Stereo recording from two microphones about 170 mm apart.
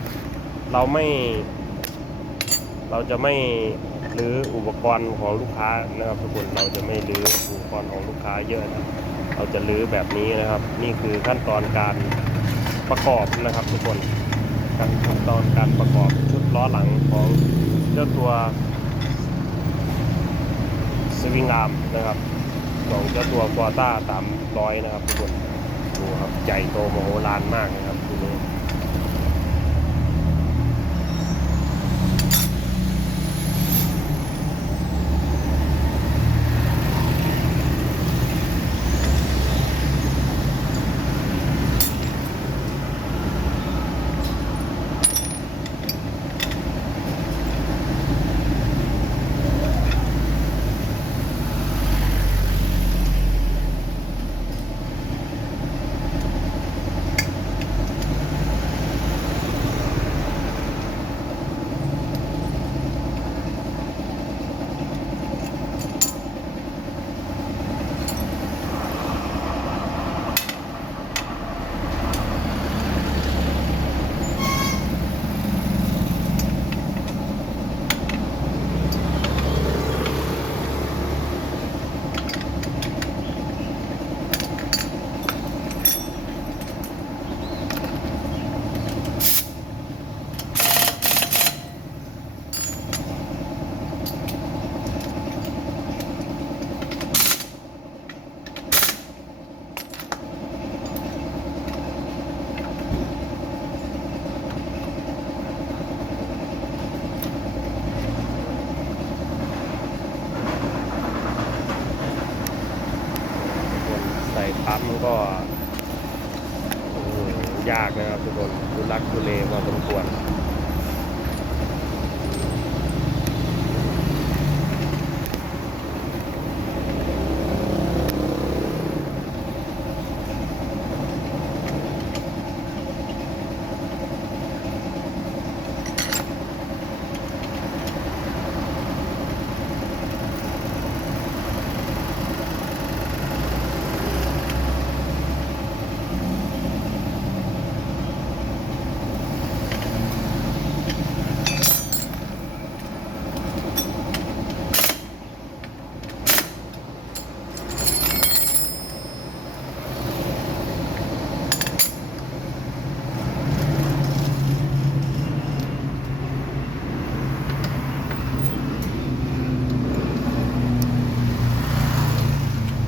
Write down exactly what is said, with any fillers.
เราไม่เราจะไม่รื้ออุปกรณ์ของลูกค้านะครับทุกคนเราจะไม่รื้ออุปกรณ์ของลูกค้าเยอะนะเราจะรื้อแบบนี้นะครับนี่คือขั้นตอนการประกอบนะครับทุกคนขั้นตอนการประกอบชุดล้อหลังของเจ้าตัวสวิงอาร์มนะครับของเจ้าตัวควอต้าสามร้อยนะครับทุกคนดูครับใหญ่โตมโหฬารมากนะครับทีนี้ปั๊มก็ยากนะครับทุกคนทุลักทุเลพอสมควร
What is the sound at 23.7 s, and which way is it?
Speech, 30° left (ahead or behind).